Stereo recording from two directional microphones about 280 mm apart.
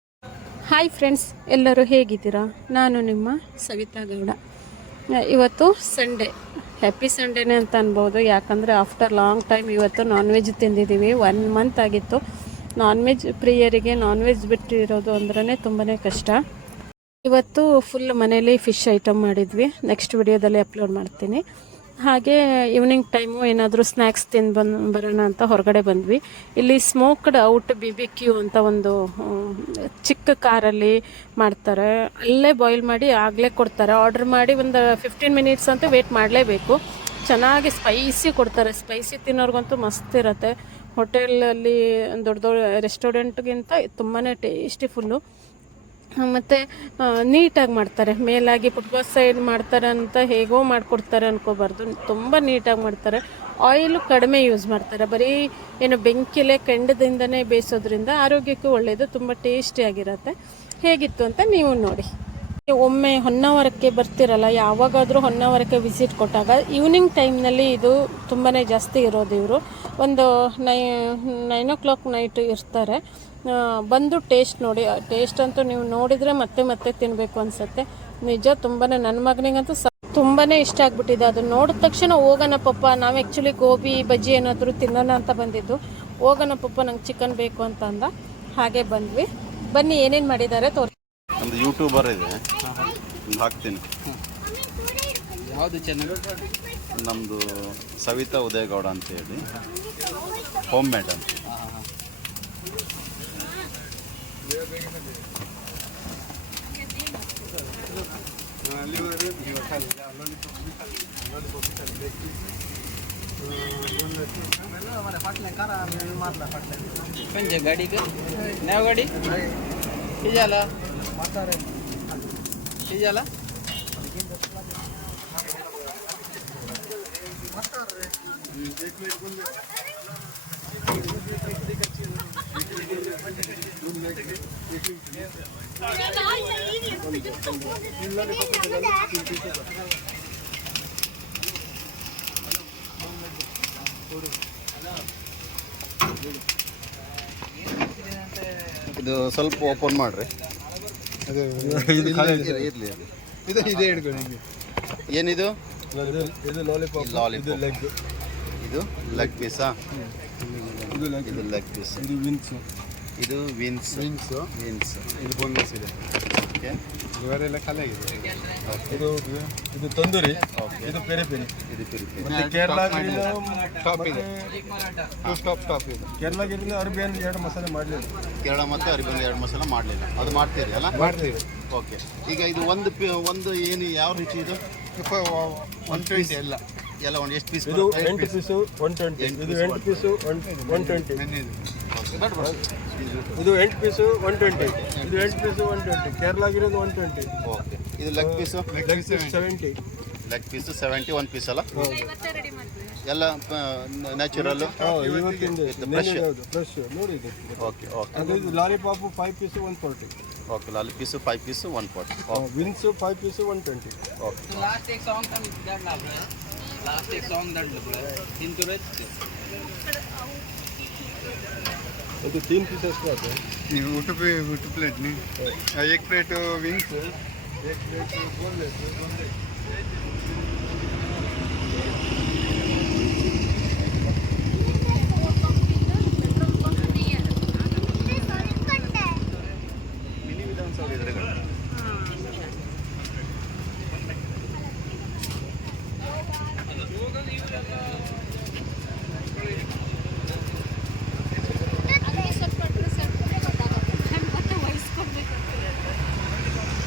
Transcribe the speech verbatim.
Hi friends, ಎಲ್ಲರೂ ಹೇಗಿದ್ದೀರಾ? ನಾನು ನಿಮ್ಮ ಸವಿತಾ ಗೌಡ. ಇವತ್ತು ಸಂಡೇ, ಹ್ಯಾಪಿ ಸಂಡೇನೇ ಅಂತ ಅನ್ಬೋದು. ಯಾಕಂದರೆ ಆಫ್ಟರ್ ಲಾಂಗ್ ಟೈಮ್ ಇವತ್ತು ನಾನ್ ವೆಜ್ ತಿಂದಿದ್ದೀವಿ. ಒನ್ ಮಂತ್ ಆಗಿತ್ತು. ನಾನ್ ವೆಜ್ ಪ್ರಿಯರಿಗೆ ನಾನ್ ವೆಜ್ ಬಿಟ್ಟಿರೋದು ಅಂದ್ರೇ ತುಂಬಾ ಕಷ್ಟ. ಇವತ್ತು ಫುಲ್ ಮನೇಲಿ ಫಿಶ್ ಐಟಮ್ ಮಾಡಿದ್ವಿ. ನೆಕ್ಸ್ಟ್ ವಿಡಿಯೋದಲ್ಲಿ ಅಪ್ಲೋಡ್ ಮಾಡ್ತೀನಿ. ಹಾಗೆ ಈವ್ನಿಂಗ್ ಟೈಮು ಏನಾದರೂ ಸ್ನ್ಯಾಕ್ಸ್ ತಿಂದು ಬಂದು ಬರೋಣ ಅಂತ ಹೊರಗಡೆ ಬಂದ್ವಿ. ಇಲ್ಲಿ smoked out B B Q ಅಂತ ಒಂದು ಚಿಕ್ಕ ಕಾರಲ್ಲಿ ಮಾಡ್ತಾರೆ. ಅಲ್ಲೇ ಬಾಯ್ಲ್ ಮಾಡಿ ಆಗಲೇ ಕೊಡ್ತಾರೆ. ಆರ್ಡ್ರ್ ಮಾಡಿ ಒಂದು ಫಿಫ್ಟೀನ್ ಮಿನಿಟ್ಸ್ ಅಂತೂ ವೇಟ್ ಮಾಡಲೇಬೇಕು. ಚೆನ್ನಾಗಿ ಸ್ಪೈಸಿ ಕೊಡ್ತಾರೆ. ಸ್ಪೈಸಿ ತಿನ್ನೋರ್ಗಂತೂ ಮಸ್ತ್ ಇರುತ್ತೆ. ಹೋಟೆಲಲ್ಲಿ ದೊಡ್ಡ ದೊಡ್ಡ ರೆಸ್ಟೋರೆಂಟ್ಗಿಂತ ತುಂಬಾ ಟೇಸ್ಟಿ ಫುಲ್ಲು. ಮತ್ತು ನೀಟಾಗಿ ಮಾಡ್ತಾರೆ. ಮೇಲಾಗಿ ಫುಟ್ಬಾಲ್ ಸೈಡ್ ಮಾಡ್ತಾರೆ ಅಂತ ಹೇಗೋ ಮಾಡಿಕೊಡ್ತಾರೆ ಅನ್ಕೋಬಾರ್ದು. ತುಂಬ ನೀಟಾಗಿ ಮಾಡ್ತಾರೆ. ಆಯಿಲು ಕಡಿಮೆ ಯೂಸ್ ಮಾಡ್ತಾರೆ. ಬರೀ ಏನು ಬೆಂಕಿಲೆ ಕೆಂಡದಿಂದನೇ ಬೇಯಿಸೋದ್ರಿಂದ ಆರೋಗ್ಯಕ್ಕೂ ಒಳ್ಳೆಯದು. ತುಂಬ ಟೇಸ್ಟಿಯಾಗಿರುತ್ತೆ. ಹೇಗಿತ್ತು ಅಂತ ನೀವು ನೋಡಿ. ಒಮ್ಮೆ ಹೊನ್ನಾವರಕ್ಕೆ ಬರ್ತಿರಲ್ಲ, ಯಾವಾಗಾದರೂ ಹೊನ್ನಾವರಕ್ಕೆ ವಿಸಿಟ್ ಕೊಟ್ಟಾಗ ಈವ್ನಿಂಗ್ ಟೈಮ್ನಲ್ಲಿ ಇದು ತುಂಬಾ ಜಾಸ್ತಿ ಇರೋದು. ಇವರು ಒಂದು ನೈ ನೈನ್ ಓ ಕ್ಲಾಕ್ ನೈಟ್ ಇರ್ತಾರೆ. ಬಂದು ಟೇಸ್ಟ್ ನೋಡಿ. ಟೇಸ್ಟ್ ಅಂತೂ ನೀವು ನೋಡಿದರೆ ಮತ್ತೆ ಮತ್ತೆ ತಿನ್ನಬೇಕು ಅನಿಸುತ್ತೆ. ನಿಜ ತುಂಬಾ ನನ್ನ ಮಗನಿಗಂತೂ ಸ ತುಂಬಾ ಇಷ್ಟ ಆಗಿಬಿಟ್ಟಿದೆ. ಅದನ್ನು ನೋಡಿದ ತಕ್ಷಣ ಹೋಗೋಣ ಪಪ್ಪ, ನಾವು ಆ್ಯಕ್ಚುಲಿ ಗೋಬಿ ಬಜ್ಜಿ ಏನಾದರೂ ತಿನ್ನೋಣ ಅಂತ ಬಂದಿದ್ದು. ಹೋಗೋಣ ಪಪ್ಪ, ನಂಗೆ ಚಿಕನ್ ಬೇಕು ಅಂತ ಅಂದ. ಹಾಗೆ ಬಂದ್ವಿ. ಬನ್ನಿ ಏನೇನು ಮಾಡಿದ್ದಾರೆ ತೋರಿಸಿ. ಒಂದು ಯೂಟ್ಯೂಬರ್ ಇದೆ, ಹಾಕ್ತೀನಿ. ಯಾವುದು ಚಾನಲ್? ನಮ್ಮದು ಸವಿತಾ ಉದಯಗೌಡ ಅಂತ ಹೇಳಿ, ಹೋಮ್ ಮೇಡ್ ಅಂತ. ಗಾಡಿ ಯಾವ ಗಾಡಿ ಹಿಜಾಲ ಹಿಜಾಲ ಇದು ಸ್ವಲ್ಪ ಓಪನ್ ಮಾಡ್ರಿ. ಇರಲಿ ಇದು ಇದೇ ಹಿಡ್ಕೊಳ್ಳಿ. ಏನಿದು? ಇದು ಲಾಲಿಪಾಪ್. Lollipop leg. ಇದು ಲೆಗ್ ಪೀಸಾ? ಇದು ಇದು ಲೆಗ್ ಪೀಸ್. ಇದು ವಿನ್ಸ್. ಇದು ವಿನ್ಸ್ ವಿನ್ಸ್ ವಿನ್ಸ್ ಇದು ಬೋನ್ಲೆಸ್ ಇದೆ. ಓಕೆ, ಇವರೆಲ್ಲ ಖಾಲಿ ಆಗಿದೆ. ಇದು ಇದು ತಂದೂರಿ. ಓಕೆ, ಇದು ಪೆರಿ ಪೆರಿ. ಇದು ಪೆರಿ ಪೆರಿ. ಮತ್ತೆ ಕೇರಳ ಟಾಪ್ ಇದೆ. ಟು ಸ್ಟಾಪ್ ಟಾಪ್ ಇದೆ. ಕೇರಳ ಗಿರಿಲಿ ಅರಬಿಯನ್ ಎರಡು ಮಸಾಲೆ ಮಾಡಲಿಲ್ಲ. ಕೇರಳ ಮತ್ತು ಅರಬಿಯನ್ ಎರಡು ಮಸಾಲೆ ಮಾಡಲಿಲ್ಲ. ಅದು ಮಾಡ್ತೀರಿ ಅಲ್ಲ? ಮಾಡ್ತೀವಿ. ಓಕೆ, ಈಗ ಇದು ಒಂದು ಒಂದು ಏನು ಯಾವ ರೀತಿ ಇದು? ಒನ್ ಟ್ವೆಂಟಿ ಎಲ್ಲ ಎಲ್ಲ ಒಂದು ಎಷ್ಟು ಪೀಸ್? ಇದು ಎಂಟು ಪೀಸು ಒನ್ ಟ್ವೆಂಟಿ. ಇದು ಎಂಟು ಪೀಸು ಒನ್ ಒನ್ ಟ್ವೆಂಟಿ. ಇದು ಎಂಟು ಪೀಸು ಒನ್ ಟ್ವೆಂಟಿ. ಇದು ಎಂಟು ಪೀಸು ಒನ್ ಟ್ವೆಂಟಿ. ಕೇರಳ ಆಗಿರೋದು ಒನ್ ಟ್ವೆಂಟಿ. ಓಕೆ, ಇದು leg piece? Leg piece seventy. Leg piece seventy ಒಂದು ಪೀಸ್ ಅಲ್ಲ? ಎಲ್ಲ ನ್ಯಾಚುರಲ್ ಫ್ರೆಶ್ ನೋಡಿ. Okay okay. ಅದು lollipop five piece one forty. Okay, ಲಾಲಿ piece five piece one forty. ವಿನ್ಸು five piece one twenty. Okay, last एक song का done ना bro. Last एक सॉन्ग डन ब्रो. तीन तो रेट ಇದು तीन पीसेस का है. ನೀವು ಊಟ पे ಊಟ प्लेट नहीं. एक प्लेट विंग्स, एक प्लेट बोनलेस. बोनलेस मिनी विधानसभा इधर का.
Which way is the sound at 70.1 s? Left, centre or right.
Right.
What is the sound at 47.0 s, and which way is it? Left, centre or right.
Speech, right.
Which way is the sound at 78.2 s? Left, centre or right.
Centre.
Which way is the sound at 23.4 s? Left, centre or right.
Right.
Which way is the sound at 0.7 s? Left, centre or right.
Right.